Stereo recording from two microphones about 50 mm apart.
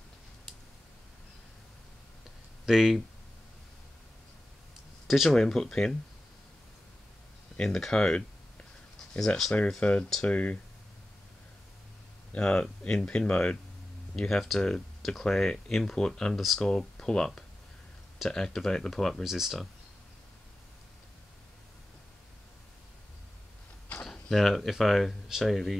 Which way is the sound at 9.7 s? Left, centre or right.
Centre.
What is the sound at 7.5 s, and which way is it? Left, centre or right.
Speech, centre.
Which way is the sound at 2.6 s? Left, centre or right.
Centre.